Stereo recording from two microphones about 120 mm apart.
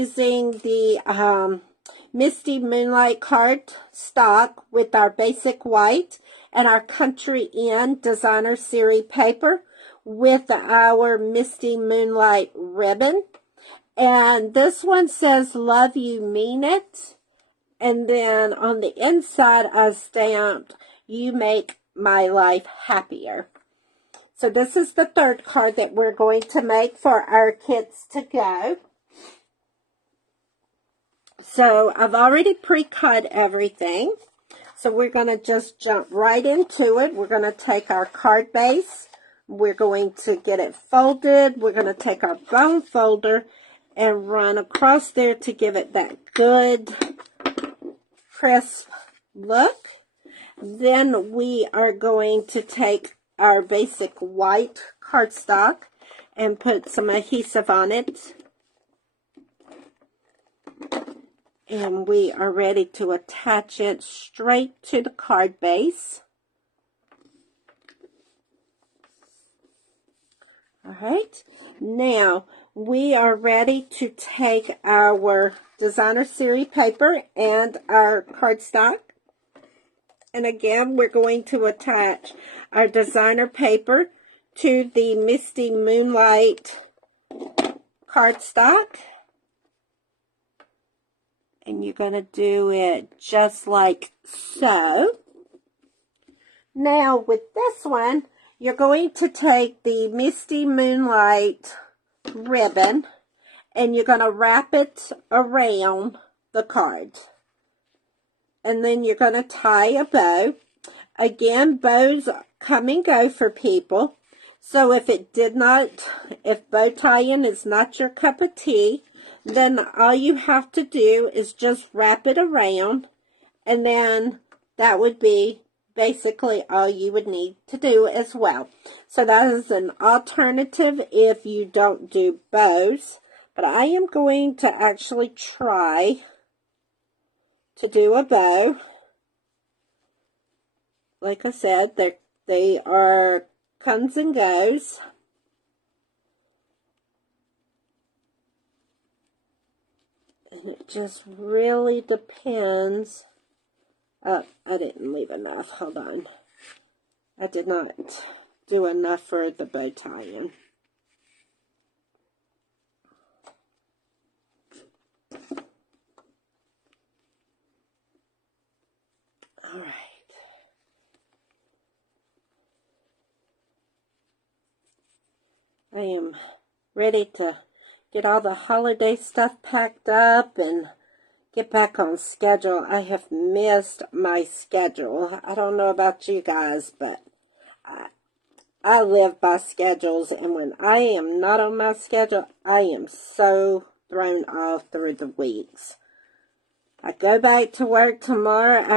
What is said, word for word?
Using the um, Misty Moonlight cardstock with our basic white and our Country Inn Designer Series paper with our Misty Moonlight ribbon. And this one says, "Love You, Mean It." And then on the inside, I stamped, "You Make My Life Happier." So this is the third card that we're going to make for our kids to go. So I've already pre-cut everything. So we're going to just jump right into it. We're going to take our card base. We're going to get it folded. We're going to take our bone folder and run across there to give it that good, crisp look. Then we are going to take our basic white cardstock and put some adhesive on it. And we are ready to attach it straight to the card base. All right. Now, we are ready to take our Designer Series paper and our cardstock. And again, we're going to attach our designer paper to the Misty Moonlight cardstock. And you're going to do it just like so. Now, with this one, you're going to take the Misty Moonlight ribbon and you're going to wrap it around the card. And then you're going to tie a bow. Again, bows come and go for people. So if it did not, if bow tying is not your cup of tea, then all you have to do is just wrap it around, and then that would be basically all you would need to do as well. So that is an alternative if you don't do bows, but I am going to actually try to do a bow. Like I said, they they are comes and goes. And it just really depends. Uh, I didn't leave enough. Hold on. I did not do enough for the bow tie-in. All right. I am ready to get all the holiday stuff packed up and get back on schedule. I have missed my schedule. I don't know about you guys, but I, I live by schedules, and when I am not on my schedule, I am so thrown off through the weeks. I go back to work tomorrow.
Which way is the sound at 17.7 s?
50° right (ahead or behind).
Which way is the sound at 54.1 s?
35° right (ahead or behind).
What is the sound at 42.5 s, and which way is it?
Speech, 55° right (ahead or behind).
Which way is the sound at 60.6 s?
35° left (ahead or behind).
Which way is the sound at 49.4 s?
55° right (ahead or behind).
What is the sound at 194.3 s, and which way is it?
Speech, 35° right (ahead or behind).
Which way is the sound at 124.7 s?
40° right (ahead or behind).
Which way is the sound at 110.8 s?
45° right (ahead or behind).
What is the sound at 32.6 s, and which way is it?
Speech, 55° right (ahead or behind).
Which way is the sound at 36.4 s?
30° right (ahead or behind).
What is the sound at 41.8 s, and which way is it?
Speech, 45° right (ahead or behind).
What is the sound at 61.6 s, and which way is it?
Speech, 50° right (ahead or behind).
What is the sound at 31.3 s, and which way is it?
Speech, 60° right (ahead or behind).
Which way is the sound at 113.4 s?
40° right (ahead or behind).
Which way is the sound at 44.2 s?
50° right (ahead or behind).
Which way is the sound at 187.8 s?
45° right (ahead or behind).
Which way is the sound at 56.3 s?
60° right (ahead or behind).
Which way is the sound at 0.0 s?
45° right (ahead or behind).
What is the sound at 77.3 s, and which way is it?
Speech, 50° right (ahead or behind).